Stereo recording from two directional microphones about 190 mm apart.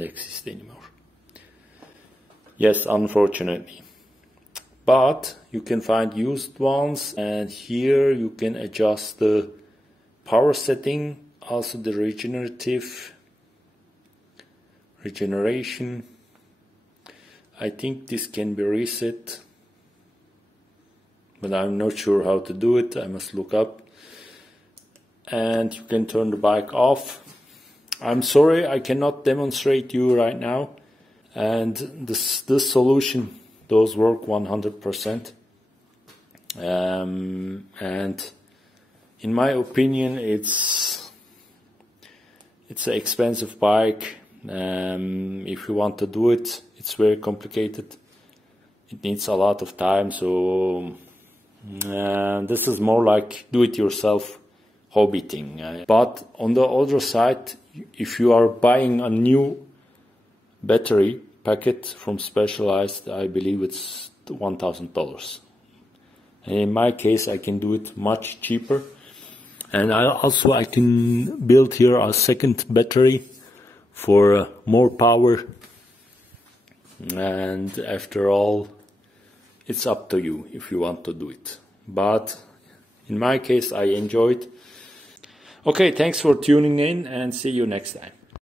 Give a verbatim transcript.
exist anymore. Yes, unfortunately. But you can find used ones, and here you can adjust the power setting, also the regenerative regeneration. I think this can be reset, but I'm not sure how to do it. I must look up. And you can turn the bike off. I'm sorry I cannot demonstrate you right now. And this this solution does work one hundred percent. Um, and in my opinion, it's it's an expensive bike. Um, if you want to do it, it's very complicated. It needs a lot of time. So uh, this is more like do-it-yourself hobby thing. Uh, but on the other side, if you are buying a new battery packet from Specialized, I believe it's one thousand dollars. And in my case, I can do it much cheaper. And I also I can build here a second battery for uh, more power. And after all, it's up to you if you want to do it. But in my case, I enjoyed. Okay, thanks for tuning in, and see you next time.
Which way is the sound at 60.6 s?
5° left (ahead or behind).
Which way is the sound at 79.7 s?
5° left (ahead or behind).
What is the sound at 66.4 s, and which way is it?
Speech, 5° left (ahead or behind).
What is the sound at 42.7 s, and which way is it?
Speech, 5° right (ahead or behind).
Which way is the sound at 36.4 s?
Centre (ahead or behind).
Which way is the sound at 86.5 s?
30° right (ahead or behind).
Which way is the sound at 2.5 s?
10° right (ahead or behind).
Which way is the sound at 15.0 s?
Centre (ahead or behind).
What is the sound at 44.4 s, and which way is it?
Speech, 5° right (ahead or behind).